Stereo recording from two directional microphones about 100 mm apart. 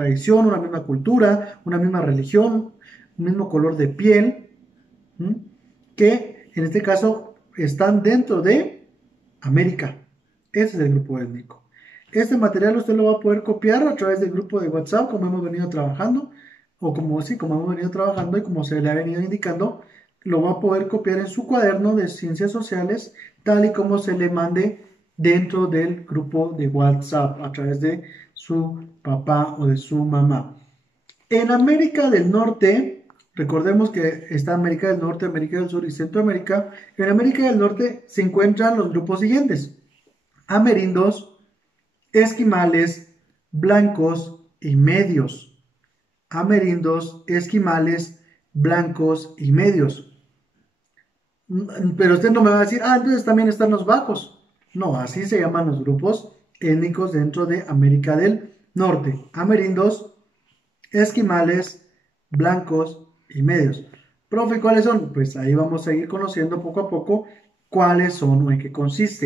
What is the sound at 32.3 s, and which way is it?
Speech, 30° left (ahead or behind).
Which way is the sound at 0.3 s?
15° left (ahead or behind).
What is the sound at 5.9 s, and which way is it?
Speech, 15° left (ahead or behind).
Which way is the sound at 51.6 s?
15° left (ahead or behind).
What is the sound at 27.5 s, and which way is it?
Speech, 20° left (ahead or behind).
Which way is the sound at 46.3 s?
10° left (ahead or behind).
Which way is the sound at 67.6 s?
20° left (ahead or behind).